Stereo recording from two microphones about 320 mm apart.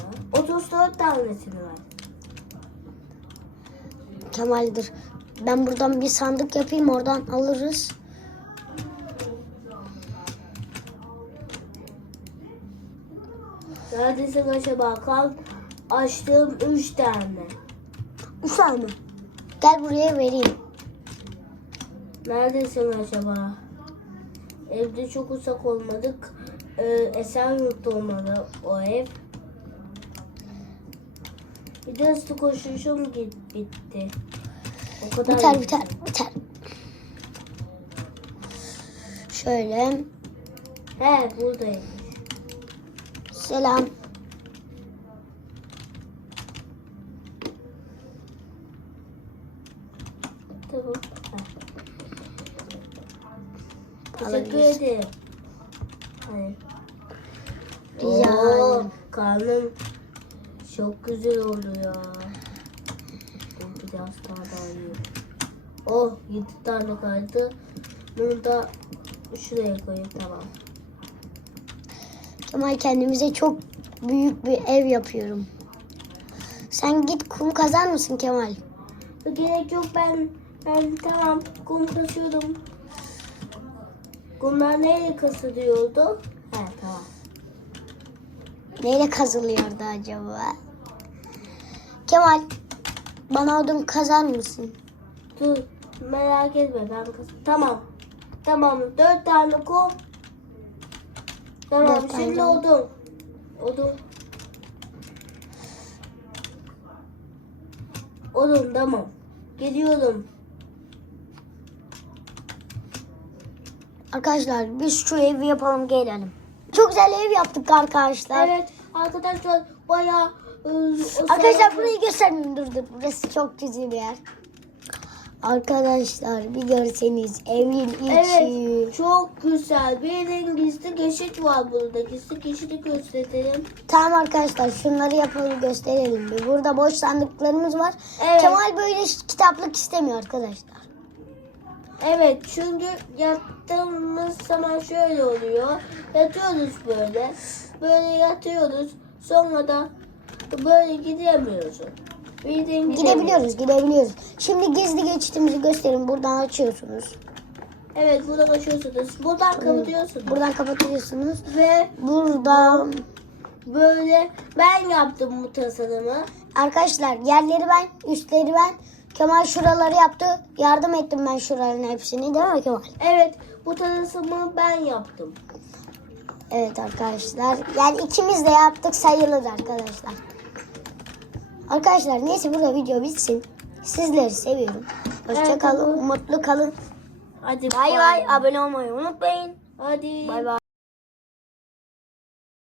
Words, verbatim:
otuz dört tanesini ver. Tamamdır. Ben buradan bir sandık yapayım, oradan alırız. Neredesin acaba? Kalk. Açtığım üç tane. Üç tane. Gel buraya vereyim. Neredesin acaba? Evde çok uzak olmadık. Ee, Esenyurt'ta olmadı o ev. Bir de hızlı koşuşum bitti. O kadar biter bitti. biter biter. Şöyle. He, buradayım. Selam. Tamam. Teşekkür ederim. Hayır. Rica ederim. Karnım çok güzel oldu ya. Biraz daha iyi. Oh, yedi tane kaldı. Bunu da şuraya koyayım, tamam. Kemal, kendimize çok büyük bir ev yapıyorum. Sen git kum kazar mısın Kemal? Gerek yok, ben ben tamam kum kazıyorum. Kumlar neyle kazılıyordu? He, tamam. Neyle kazılıyordu acaba? Kemal, bana odun kazar mısın? Dur, merak etme, ben kazarım. Tamam. Tamam, dört tane kum. Tamam, dört şimdi tane. odun. Odun. Odun, tamam. Geliyorum. Arkadaşlar, biz şu evi yapalım, gelelim. Çok güzel ev yaptık arkadaşlar. Evet, arkadaşlar bayağı... Iı, arkadaşlar burayı göstermeyeyim, dur dur. Burası çok güzel bir yer. Arkadaşlar bir görseniz evin içi. Evet, çok güzel. Bir gizli geçit var burada. Gizli geçidi gösterelim. Tamam arkadaşlar, şunları yapalım, gösterelim. Burada boş sandıklarımız var. Evet. Kemal böyle kitaplık istemiyor arkadaşlar. Evet, çünkü yattığımız zaman şöyle oluyor. Yatıyoruz böyle. Böyle yatıyoruz. Sonra da böyle gidemiyoruz. Gidebiliyoruz, gidebiliyoruz. Şimdi gizli geçitimizi gösterin. Buradan açıyorsunuz. Evet, buradan açıyorsunuz. Buradan kapatıyorsunuz. Buradan kapatıyorsunuz. Ve buradan böyle ben yaptım bu tasarımı. Arkadaşlar yerleri ben, üstleri ben. Kemal şuraları yaptı. Yardım ettim ben şuraların hepsini, değil mi Kemal? Evet, bu tasarımı ben yaptım. Evet arkadaşlar. Yani ikimiz de yaptık sayılır arkadaşlar. Arkadaşlar neyse, burada video bitsin. Sizleri seviyorum. Hoşça evet, kalın, tamam. Mutlu kalın. Hadi bay bay. Abone olmayı unutmayın. Hadi. Bay bay.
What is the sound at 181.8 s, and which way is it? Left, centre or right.
A woman's voice, centre.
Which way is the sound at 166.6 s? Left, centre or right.
Centre.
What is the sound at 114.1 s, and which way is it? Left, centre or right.
Speech, centre.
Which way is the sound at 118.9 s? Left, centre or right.
Left.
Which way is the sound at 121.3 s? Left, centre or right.
Centre.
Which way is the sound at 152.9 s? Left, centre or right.
Centre.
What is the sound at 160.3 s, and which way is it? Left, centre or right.
Speech, centre.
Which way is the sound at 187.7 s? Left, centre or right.
Centre.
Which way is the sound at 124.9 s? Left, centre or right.
Centre.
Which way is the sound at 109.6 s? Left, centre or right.
Left.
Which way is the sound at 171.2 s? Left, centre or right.
Centre.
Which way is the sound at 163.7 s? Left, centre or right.
Left.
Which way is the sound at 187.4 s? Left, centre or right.
Centre.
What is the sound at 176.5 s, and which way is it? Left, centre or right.
A woman's voice, centre.